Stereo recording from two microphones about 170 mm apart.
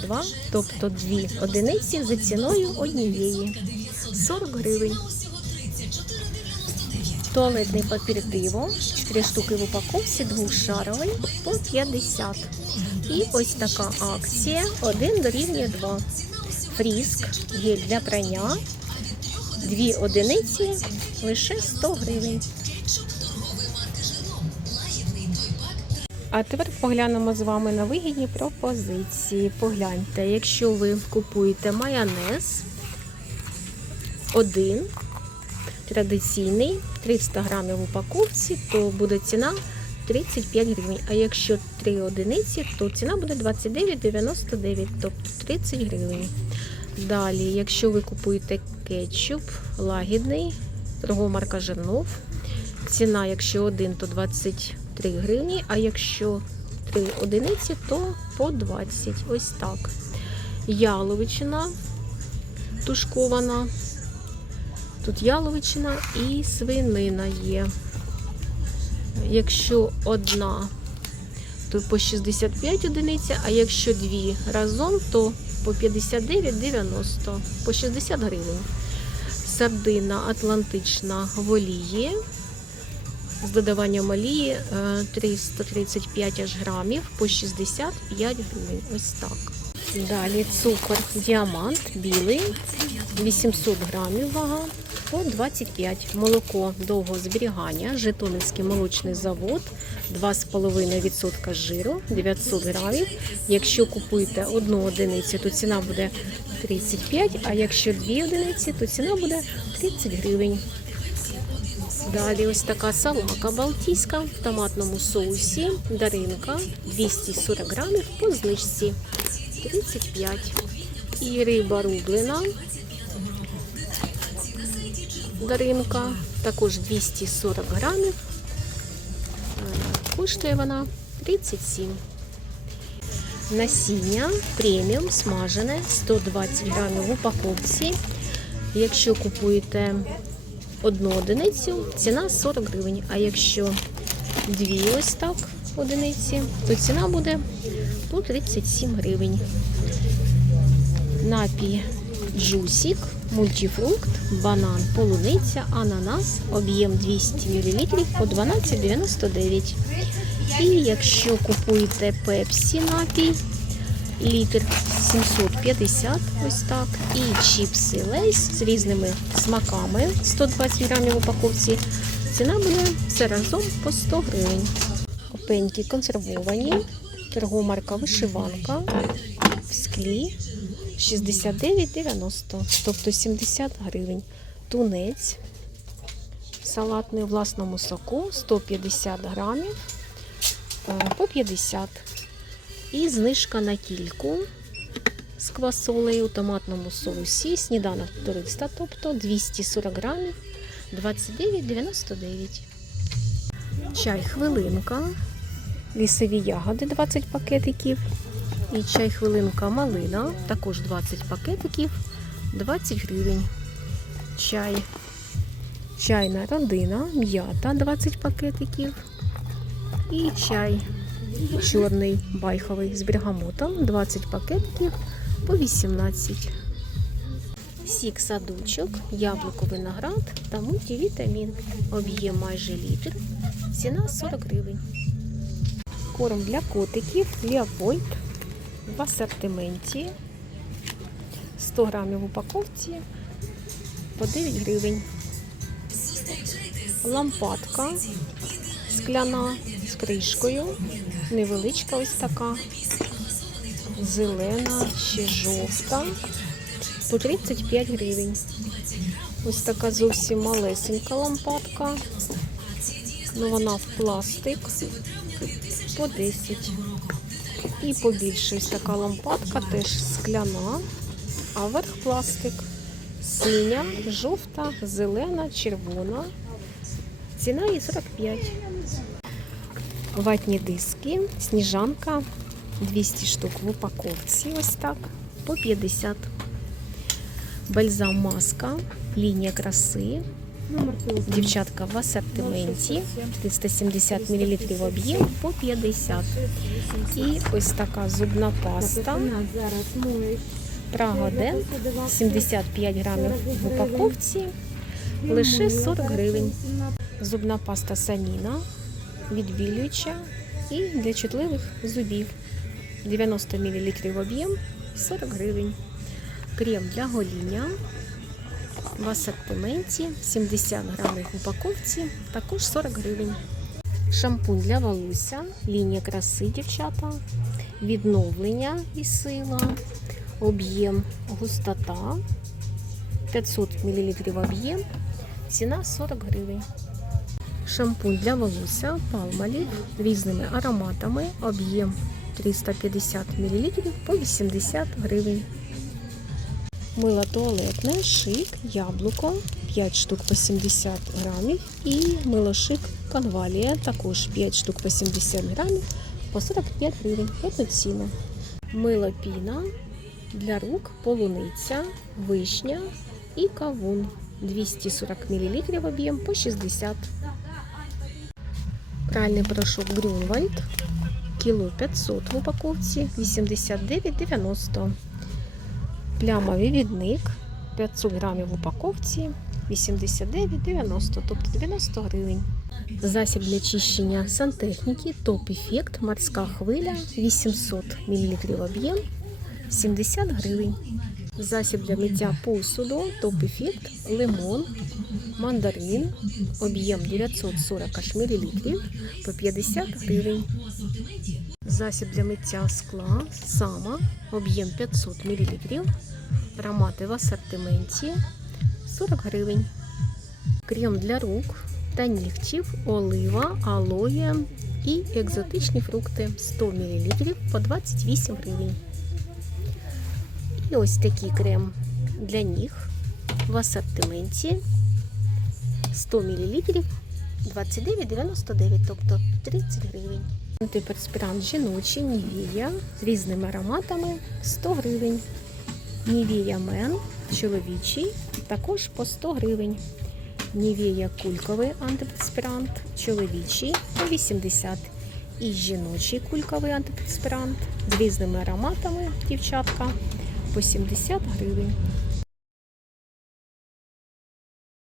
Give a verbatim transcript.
два, тобто дві одиниці за ціною однієї. сорок гривень. Туалетний папір Диво, чотири штуки в упаковці, двохшаровий, по п'ятдесят. І ось така акція, один дорівнює два. Фріск, гель для прання, дві одиниці, лише сто гривень. А тепер поглянемо з вами на вигідні пропозиції. Погляньте, якщо ви купуєте майонез, один, традиційний, триста грамів в упаковці, то буде ціна тридцять п'ять гривень. А якщо три одиниці, то ціна буде двадцять дев'ять дев'яносто дев'ять, тобто тридцять гривень. Далі, якщо ви купуєте кетчуп лагідний, торгова марка Жирнов, ціна, якщо один, то двадцять три гривні, а якщо три одиниці, то по двадцять. Ось так. Яловичина тушкована. Тут яловичина і свинина є. Якщо одна, то по шістдесят п'ять одиниць, а якщо дві разом, то по п'ятдесят дев'ять дев'яносто, по шістдесят гривень. Сардина атлантична в олії. З додаванням олії триста тридцять п'ять аж грамів по шістдесят п'ять гривень. Ось так. Далі цукор Діамант білий, вісімсот грамів вага, по двадцять п'ять. Молоко довгого зберігання, Житомирський молочний завод, два з половиною відсотка жиру, дев'ятсот грамів. Якщо купуєте одну одиницю, то ціна буде тридцять п'ять, а якщо дві одиниці, то ціна буде тридцять гривень. Далі ось така салака балтійська в томатному соусі, Даринка, двісті сорок грамів по знижці, тридцять п'ять. І риба рублена, Даринка, також двісті сорок грамів, коштує вона тридцять сім. Насіння преміум смажене, сто двадцять грамів в упаковці. Якщо купуєте одну одиницю, ціна сорок гривень, а якщо дві ось так одиниці, то ціна буде по тридцять сім гривень. Напій Джусік, мультифрукт, банан, полуниця, ананас, об'єм двісті мілілітрів по дванадцять дев'яносто дев'ять. І якщо купуєте Пепсі напій, літр сімсот п'ятдесят, ось так, і чіпси Лейс з різними смаками, сто двадцять грамів в упаковці, ціна буде все разом по сто гривень. Опеньки консервовані, торгова марка Вишиванка, в склі, шістдесят дев'ять дев'яносто, тобто сімдесят гривень. Тунець салатний у власному соку, сто п'ятдесят грамів, по п'ятдесят. І знижка на кільку з квасолею у томатному соусі, сніданок туриста, тобто двісті сорок грамів, двадцять дев'ять дев'яносто дев'ять. Чай Хвилинка, лісові ягоди двадцять пакетиків. І чай Хвилинка малина, також двадцять пакетиків, двадцять гривень. Чай Чайна родина, м'ята двадцять пакетиків. І чай чорний байховий з бергамотом, двадцять пакетиків по вісімнадцять. Сік садочок, яблуко, виноград та мультивітамін. Об'єм майже літр. Ціна сорок гривень. Корм для котиків Леопольд в асортименті. сто грамів в упаковці по дев'ять гривень. Лампадка скляна з кришкою, невеличка ось така, зелена, ще жовта, по тридцять п'ять гривень. Ось така зовсім малесенька лампадка, ну вона в пластик, по десять. І побільше ось така лампадка, теж скляна, а верх пластик. Синя, жовта, зелена, червона. Ціна її сорок п'ять. Ватні диски, сніжанка, двісті штук в упаковці, ось так, по п'ятдесят. Бальзам маска, лінія краси. Дівчатка в асортименті, триста сімдесят мілілітрів об'єм, по п'ятдесят. І ось така зубна паста. Прага-Дент, сімдесят п'ять грамів в упаковці, лише сорок гривень. Зубна паста Саніна, відбілююча і для чутливих зубів. дев'яносто мілілітрів об'єм, сорок гривень. Крем для гоління в асортименті, сімдесят грамів в упаковці, також сорок гривень. Шампунь для волосся, лінія краси, дівчата, відновлення і сила. Об'єм, густота, п'ятсот мілілітрів об'єм, ціна сорок гривень. Шампунь для волосся Palmolive різними ароматами, об'єм триста п'ятдесят мілілітрів, по вісімдесят гривень. Мило туалетне Шик Яблуко, п'ять штук по сімдесят грамів. І мило Шик Конвалія, також п'ять штук по сімдесят грамів, по сорок п'ять гривень. Це ціна. Мило Піна для рук полуниця, вишня і кавун. двісті сорок мілілітрів об'єм, по шістдесят. Пральний порошок Grünwald, кіло п'ятсот в упаковці, вісімдесят дев'ять дев'яносто. Плямовий відник, п'ятсот грамів в упаковці, вісімдесят дев'ять дев'яносто, тобто дев'яносто гривень. Засіб для чищення сантехніки Топ-Ефект морська хвиля, вісімсот мілілітрів об'єм, сімдесят гривень. Засіб для миття посуду Топ-Ефект лимон, мандарин, об'єм дев'ятсот сорок мілілітрів, по п'ятдесят гривень. Засіб для миття скла Сама, об'єм п'ятсот мілілітрів, аромати в асортименті, сорок гривень. Крем для рук та нігтів олива, алоє і екзотичні фрукти сто мілілітрів, по двадцять вісім гривень. І ось такий крем для ніг в асортименті, сто мілілітрів, двадцять дев'ять дев'яносто дев'ять, тобто тридцять гривень. Антиперспірант жіночий Nivea з різними ароматами, сто гривень. Nivea Men чоловічий, також по сто гривень. Nivea кульковий антиперспірант чоловічий, по вісімдесят. І жіночий кульковий антиперспірант з різними ароматами, дівчатка, по сімдесят гривень.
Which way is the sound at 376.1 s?
10° left (ahead or behind).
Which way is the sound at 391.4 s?
25° left (ahead or behind).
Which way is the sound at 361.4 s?
25° left (ahead or behind).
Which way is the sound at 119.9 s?
5° left (ahead or behind).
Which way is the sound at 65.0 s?
10° left (ahead or behind).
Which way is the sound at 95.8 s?
Centre (ahead or behind).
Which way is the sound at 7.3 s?
10° left (ahead or behind).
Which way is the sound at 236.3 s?
10° left (ahead or behind).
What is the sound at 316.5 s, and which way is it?
Speech, 5° left (ahead or behind).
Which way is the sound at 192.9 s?
15° left (ahead or behind).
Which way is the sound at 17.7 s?
5° left (ahead or behind).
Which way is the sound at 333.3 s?
10° left (ahead or behind).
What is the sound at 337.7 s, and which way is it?
Speech, 15° left (ahead or behind).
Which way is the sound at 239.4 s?
Centre (ahead or behind).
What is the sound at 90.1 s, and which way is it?
Speech, 10° left (ahead or behind).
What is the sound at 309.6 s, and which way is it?
Speech, centre (ahead or behind).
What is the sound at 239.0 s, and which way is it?
Speech, 5° left (ahead or behind).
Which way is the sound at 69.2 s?
10° left (ahead or behind).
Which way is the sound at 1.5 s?
5° left (ahead or behind).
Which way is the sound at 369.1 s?
20° left (ahead or behind).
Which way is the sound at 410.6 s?
15° left (ahead or behind).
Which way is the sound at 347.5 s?
35° left (ahead or behind).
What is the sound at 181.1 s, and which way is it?
A woman's voice, 15° left (ahead or behind).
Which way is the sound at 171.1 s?
30° left (ahead or behind).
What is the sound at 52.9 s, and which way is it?
Speech, 5° left (ahead or behind).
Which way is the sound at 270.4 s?
15° right (ahead or behind).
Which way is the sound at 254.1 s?
Centre (ahead or behind).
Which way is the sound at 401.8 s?
20° left (ahead or behind).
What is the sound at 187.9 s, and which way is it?
Speech, 10° right (ahead or behind).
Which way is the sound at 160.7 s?
10° left (ahead or behind).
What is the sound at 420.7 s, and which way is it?
Speech, 15° left (ahead or behind).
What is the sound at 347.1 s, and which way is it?
Speech, 45° left (ahead or behind).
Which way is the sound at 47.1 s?
Centre (ahead or behind).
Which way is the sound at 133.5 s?
10° left (ahead or behind).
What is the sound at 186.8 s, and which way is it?
Speech, 5° right (ahead or behind).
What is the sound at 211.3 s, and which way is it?
Speech, 5° left (ahead or behind).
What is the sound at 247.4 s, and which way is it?
Speech, 10° right (ahead or behind).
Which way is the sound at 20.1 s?
5° left (ahead or behind).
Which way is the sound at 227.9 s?
10° left (ahead or behind).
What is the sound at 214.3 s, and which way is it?
Speech, 10° left (ahead or behind).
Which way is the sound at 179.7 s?
10° left (ahead or behind).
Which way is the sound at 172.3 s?
10° left (ahead or behind).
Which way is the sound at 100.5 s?
5° right (ahead or behind).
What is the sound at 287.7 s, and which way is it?
Speech, 5° left (ahead or behind).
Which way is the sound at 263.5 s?
Centre (ahead or behind).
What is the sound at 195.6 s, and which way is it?
Speech, 10° left (ahead or behind).